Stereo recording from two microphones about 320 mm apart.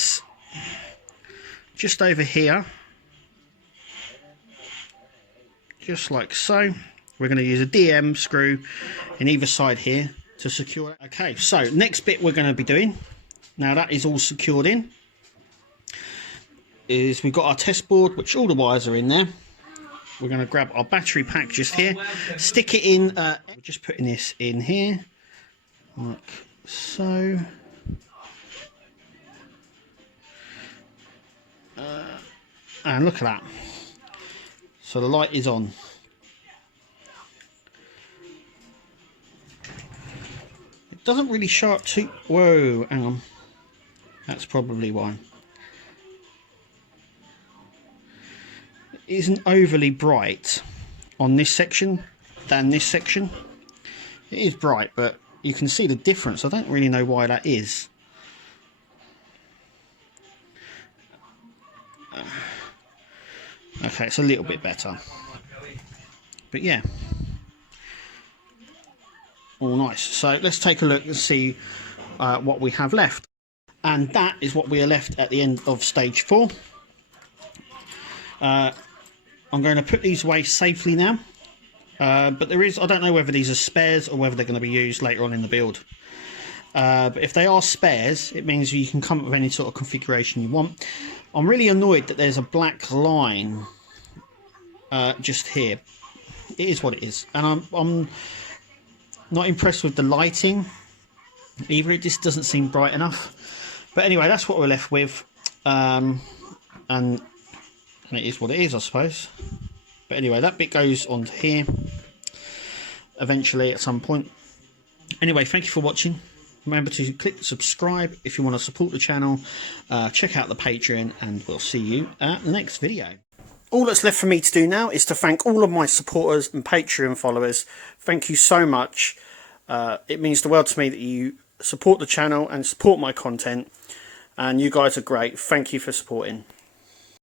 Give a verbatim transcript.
just over here, just like so. We're going to use a D M screw in either side here to secure it. Okay, so next bit we're going to be doing, now that is all secured in, is we've got our test board, which all the wires are in there. We're going to grab our battery pack just here, stick it in, uh, we're just putting this in here, like so. Uh, and look at that. So the light is on. It doesn't really show up too... Whoa, hang on. That's probably why. It isn't overly bright on this section than this section. It is bright, but you can see the difference. I don't really know why that is. Okay, it's a little bit better. But yeah. All nice. So let's take a look and see uh, what we have left. And that is what we are left at the end of stage four. Uh, I'm going to put these away safely now. Uh, but there is, I don't know whether these are spares or whether they're going to be used later on in the build. Uh, but if they are spares, it means you can come up with any sort of configuration you want. I'm really annoyed that there's a black line uh, just here. It is what it is. And I'm, I'm not impressed with the lighting either. It just doesn't seem bright enough. But anyway, that's what we're left with. Um, and it is what it is, I suppose. But anyway, that bit goes onto here eventually at some point. Anyway, thank you for watching. Remember to click subscribe if you want to support the channel. Uh, check out the Patreon, and we'll see you at the next video. All that's left for me to do now is to thank all of my supporters and Patreon followers. Thank you so much. Uh, it means the world to me that you support the channel and support my content. And you guys are great. Thank you for supporting.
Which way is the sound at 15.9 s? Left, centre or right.
Left.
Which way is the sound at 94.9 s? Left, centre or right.
Centre.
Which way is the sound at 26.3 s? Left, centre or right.
Left.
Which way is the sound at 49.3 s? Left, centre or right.
Left.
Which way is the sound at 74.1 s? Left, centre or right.
Centre.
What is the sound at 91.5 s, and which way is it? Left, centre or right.
Speech, centre.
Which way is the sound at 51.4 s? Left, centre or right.
Left.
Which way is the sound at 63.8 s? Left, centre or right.
Left.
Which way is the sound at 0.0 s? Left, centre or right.
Left.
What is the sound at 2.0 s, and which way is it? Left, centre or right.
Speech, left.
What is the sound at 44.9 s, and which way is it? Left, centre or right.
Speech, left.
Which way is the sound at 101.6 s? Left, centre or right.
Centre.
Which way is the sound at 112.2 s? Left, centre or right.
Centre.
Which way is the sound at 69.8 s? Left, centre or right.
Centre.